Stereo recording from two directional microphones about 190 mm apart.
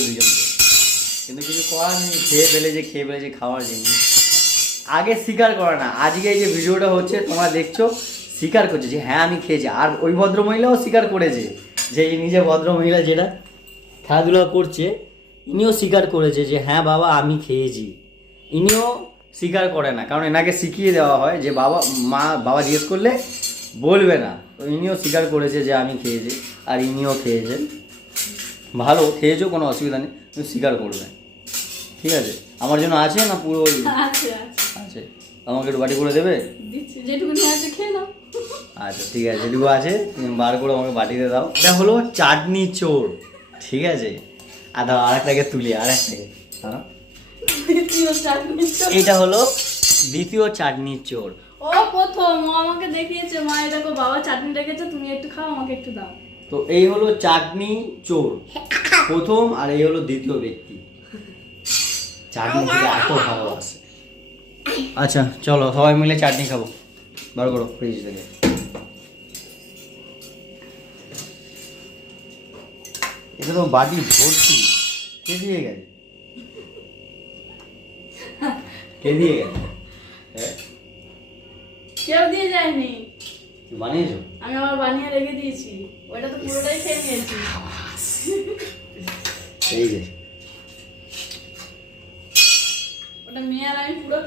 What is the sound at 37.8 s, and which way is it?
Speech, 20° left (ahead or behind).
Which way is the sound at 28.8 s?
Centre (ahead or behind).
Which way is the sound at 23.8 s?
5° right (ahead or behind).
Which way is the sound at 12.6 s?
20° left (ahead or behind).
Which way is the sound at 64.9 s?
15° left (ahead or behind).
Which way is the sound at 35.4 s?
Centre (ahead or behind).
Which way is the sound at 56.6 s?
10° right (ahead or behind).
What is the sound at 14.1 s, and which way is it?
Speech, 40° left (ahead or behind).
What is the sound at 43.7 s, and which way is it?
Cutlery, centre (ahead or behind).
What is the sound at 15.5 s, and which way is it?
Speech, 25° left (ahead or behind).